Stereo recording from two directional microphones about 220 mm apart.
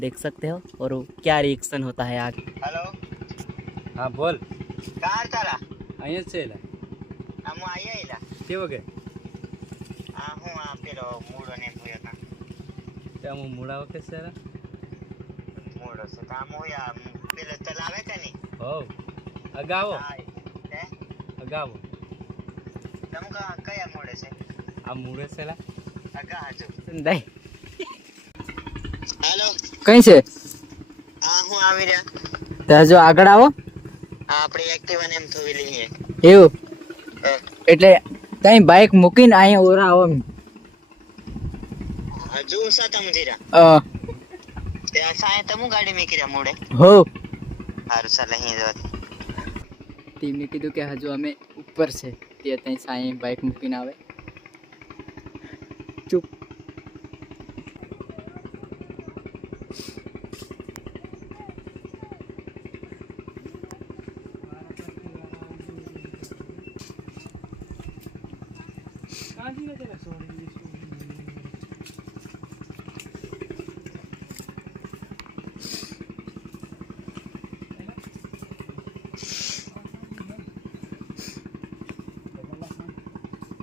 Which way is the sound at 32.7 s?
5° left (ahead or behind).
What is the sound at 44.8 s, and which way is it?
Vehicle, 40° left (ahead or behind).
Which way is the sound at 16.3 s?
30° right (ahead or behind).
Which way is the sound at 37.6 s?
5° right (ahead or behind).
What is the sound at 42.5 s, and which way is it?
A man's voice, 35° left (ahead or behind).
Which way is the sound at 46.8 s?
10° left (ahead or behind).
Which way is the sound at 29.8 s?
5° left (ahead or behind).